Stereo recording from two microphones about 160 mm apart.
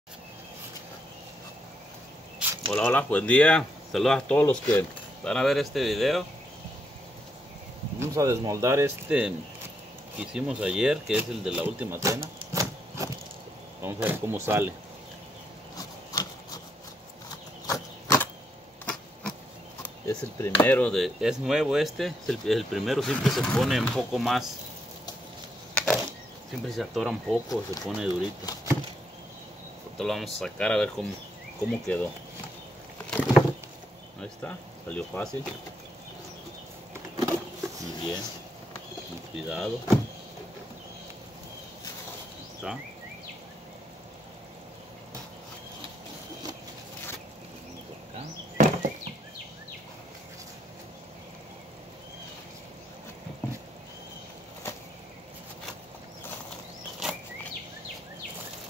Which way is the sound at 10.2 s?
5° right (ahead or behind).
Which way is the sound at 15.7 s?
20° left (ahead or behind).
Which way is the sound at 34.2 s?
10° left (ahead or behind).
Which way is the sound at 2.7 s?
10° left (ahead or behind).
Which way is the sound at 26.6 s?
Centre (ahead or behind).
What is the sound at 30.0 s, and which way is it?
Speech, centre (ahead or behind).